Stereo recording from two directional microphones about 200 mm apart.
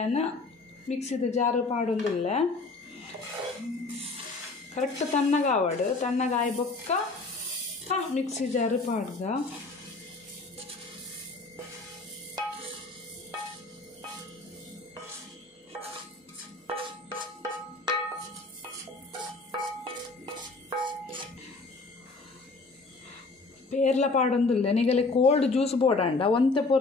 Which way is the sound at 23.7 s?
35° left (ahead or behind).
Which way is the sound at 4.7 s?
35° left (ahead or behind).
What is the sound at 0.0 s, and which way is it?
Speech, 30° left (ahead or behind).